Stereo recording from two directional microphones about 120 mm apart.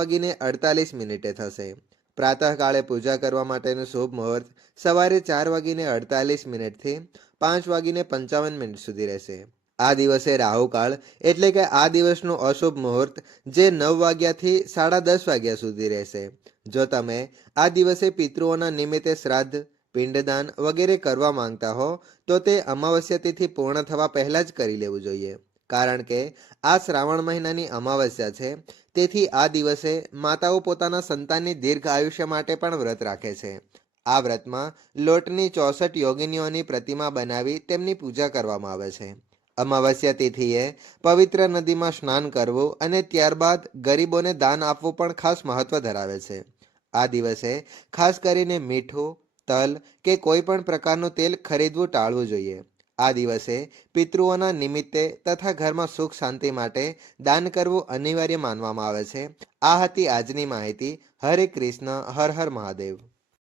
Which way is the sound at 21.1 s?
25° right (ahead or behind).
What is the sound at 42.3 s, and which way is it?
Speech, 25° right (ahead or behind).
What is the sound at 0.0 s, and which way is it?
A man's voice, 25° right (ahead or behind).